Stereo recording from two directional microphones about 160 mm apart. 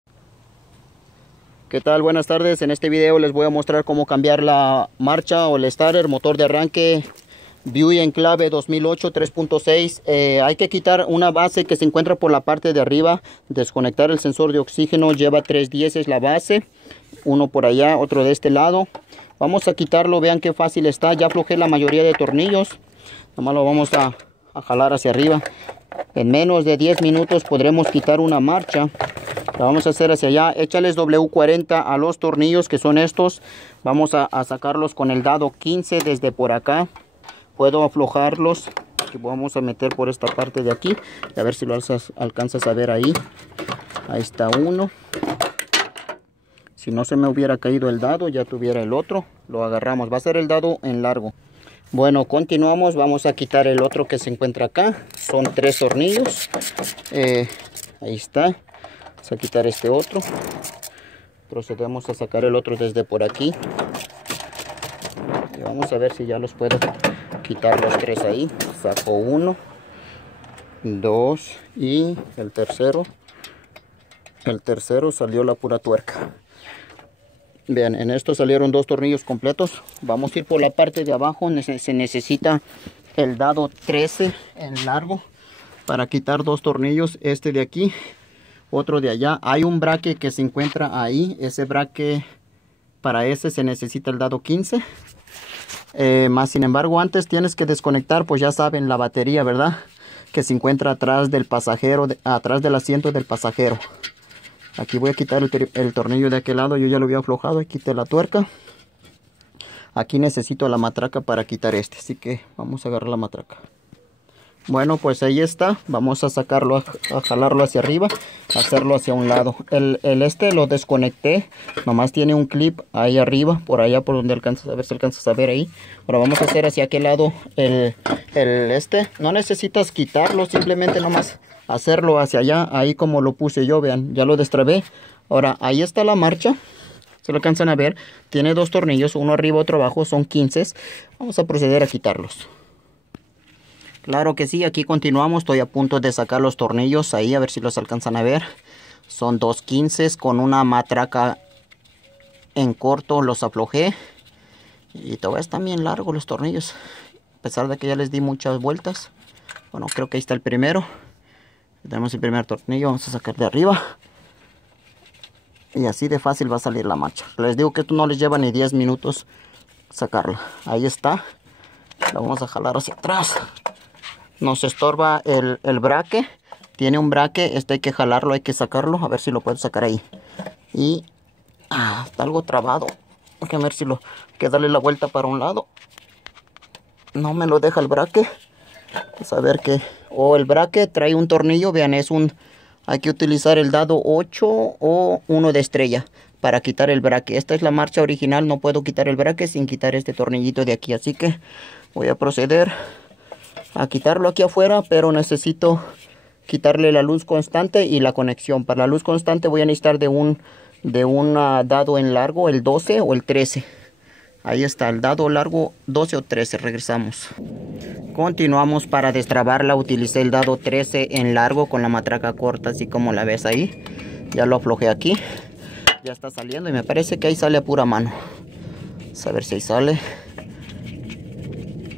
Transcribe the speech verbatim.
¿Qué tal? Buenas tardes. En este video les voy a mostrar cómo cambiar la marcha o el starter, motor de arranque Buick Enclave dos mil ocho tres punto seis. Eh, hay que quitar una base que se encuentra por la parte de arriba, desconectar el sensor de oxígeno, lleva tres diez es la base, uno por allá, otro de este lado. Vamos a quitarlo, vean qué fácil está, ya aflojé la mayoría de tornillos, nomás lo vamos a, a jalar hacia arriba. En menos de diez minutos podremos quitar una marcha. La vamos a hacer hacia allá. Échales doble cuarenta a los tornillos que son estos. Vamos a, a sacarlos con el dado quince desde por acá. Puedo aflojarlos. Vamos a meter por esta parte de aquí. A ver si lo alzas, alcanzas a ver ahí. Ahí está uno. Si no se me hubiera caído el dado, ya tuviera el otro. Lo agarramos. Va a ser el dado en largo. Bueno, continuamos. Vamos a quitar el otro que se encuentra acá. Son tres tornillos. Eh, ahí está. Vamos a quitar este otro. Procedemos a sacar el otro desde por aquí. Y vamos a ver si ya los puedo quitar los tres ahí. Saco uno, dos y el tercero. El tercero salió la pura tuerca. Vean, en esto salieron dos tornillos completos. Vamos a ir por la parte de abajo. Se necesita el dado trece en largo para quitar dos tornillos. Este de aquí, otro de allá. Hay un braque que se encuentra ahí. Ese braque, para ese se necesita el dado quince. Eh, más sin embargo, antes tienes que desconectar, pues ya saben, la batería, ¿verdad? Que se encuentra atrás del pasajero, de, atrás del asiento del pasajero. Aquí voy a quitar el, el tornillo de aquel lado. Yo ya lo había aflojado y quité la tuerca. Aquí necesito la matraca para quitar este, así que vamos a agarrar la matraca. Bueno, pues ahí está. Vamos a sacarlo, a, a jalarlo hacia arriba, hacerlo hacia un lado. El, el este lo desconecté, nomás tiene un clip ahí arriba, por allá por donde alcanzas a ver, si alcanzas a ver ahí. Ahora vamos a hacer hacia aquel lado el, el este. No necesitas quitarlo, simplemente nomás hacerlo hacia allá, ahí como lo puse yo, vean, ya lo destrabé. Ahora, ahí está la marcha. Se lo alcanzan a ver. Tiene dos tornillos, uno arriba, otro abajo, son quince. Vamos a proceder a quitarlos. Claro que sí, aquí continuamos. Estoy a punto de sacar los tornillos ahí, a ver si los alcanzan a ver. Son dos quince con una matraca en corto, los aflojé. Y todavía están bien largos los tornillos, a pesar de que ya les di muchas vueltas. Bueno, creo que ahí está el primero. Tenemos el primer tornillo, vamos a sacar de arriba. Y así de fácil va a salir la marcha. Les digo que esto no les lleva ni diez minutos sacarla. Ahí está. La vamos a jalar hacia atrás. Nos estorba el, el braque. Tiene un braque. Este hay que jalarlo, hay que sacarlo. A ver si lo puedo sacar ahí. Y ah, está algo trabado. Hay que ver si lo... Hay que darle la vuelta para un lado. No me lo deja el braque. Vamos a ver qué... O el braque trae un tornillo. Vean, es un... Hay que utilizar el dado ocho o uno de estrella para quitar el braque. Esta es la marcha original. No puedo quitar el braque sin quitar este tornillito de aquí. Así que voy a proceder a quitarlo aquí afuera. Pero necesito quitarle la luz constante y la conexión. Para la luz constante voy a necesitar de un, de un dado en largo, el doce o el trece. Ahí está, el dado largo doce o trece. Regresamos. Continuamos. Para destrabarla utilicé el dado trece en largo con la matraca corta, así como la ves ahí. Ya lo aflojé aquí. Ya está saliendo y me parece que ahí sale a pura mano. Vamos a ver si ahí sale.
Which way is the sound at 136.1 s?
25° left (ahead or behind).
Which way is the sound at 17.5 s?
20° left (ahead or behind).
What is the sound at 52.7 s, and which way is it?
Speech, 90° left.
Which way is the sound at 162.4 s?
5° left (ahead or behind).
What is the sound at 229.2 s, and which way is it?
Speech, 5° left (ahead or behind).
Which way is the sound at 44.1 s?
20° left (ahead or behind).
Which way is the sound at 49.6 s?
10° left (ahead or behind).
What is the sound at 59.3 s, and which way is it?
Speech, 55° left (ahead or behind).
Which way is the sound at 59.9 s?
70° left (ahead or behind).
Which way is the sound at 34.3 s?
20° left (ahead or behind).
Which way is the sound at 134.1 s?
25° left (ahead or behind).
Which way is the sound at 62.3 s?
65° left (ahead or behind).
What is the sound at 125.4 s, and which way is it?
Speech, 35° left (ahead or behind).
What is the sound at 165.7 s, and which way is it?
Speech, 15° left (ahead or behind).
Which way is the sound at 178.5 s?
15° left (ahead or behind).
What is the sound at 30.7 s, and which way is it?
Speech, centre (ahead or behind).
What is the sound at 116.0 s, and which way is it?
Speech, 20° left (ahead or behind).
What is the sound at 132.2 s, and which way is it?
Speech, 15° left (ahead or behind).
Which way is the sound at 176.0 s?
5° left (ahead or behind).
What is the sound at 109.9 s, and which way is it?
A man's voice, 10° left (ahead or behind).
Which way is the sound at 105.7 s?
20° left (ahead or behind).